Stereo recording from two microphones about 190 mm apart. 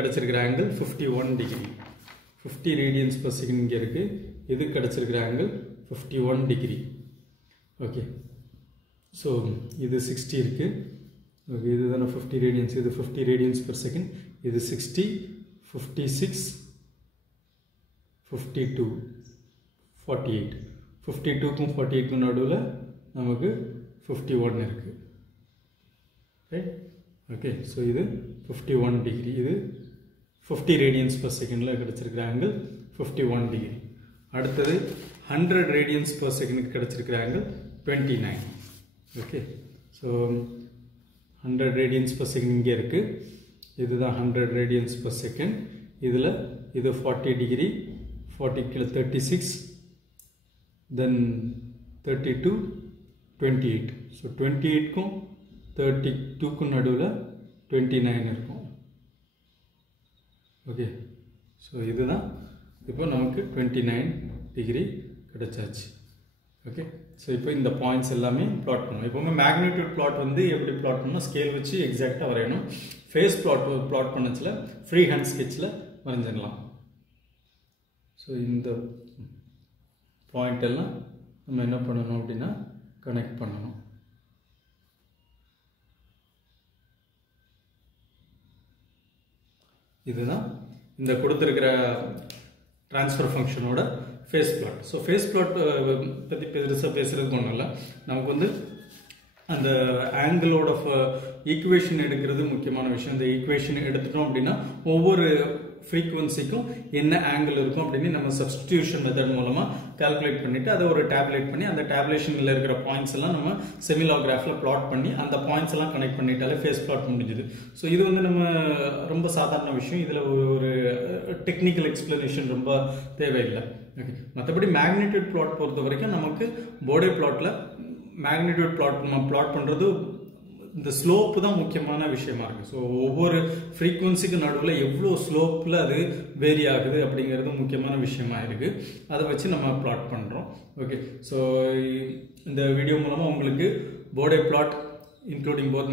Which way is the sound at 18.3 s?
35° right (ahead or behind).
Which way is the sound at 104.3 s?
55° right (ahead or behind).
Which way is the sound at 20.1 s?
35° right (ahead or behind).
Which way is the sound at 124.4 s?
50° right (ahead or behind).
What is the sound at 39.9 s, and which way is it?
Speech, 45° right (ahead or behind).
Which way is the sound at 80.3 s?
35° right (ahead or behind).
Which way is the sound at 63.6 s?
45° right (ahead or behind).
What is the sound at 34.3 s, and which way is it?
A man's voice, 55° right (ahead or behind).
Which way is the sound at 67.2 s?
40° right (ahead or behind).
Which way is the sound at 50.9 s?
40° right (ahead or behind).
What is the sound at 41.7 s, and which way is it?
A man's voice, 40° right (ahead or behind).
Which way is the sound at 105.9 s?
55° right (ahead or behind).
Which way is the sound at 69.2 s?
50° right (ahead or behind).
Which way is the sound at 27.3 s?
45° right (ahead or behind).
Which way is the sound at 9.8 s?
35° right (ahead or behind).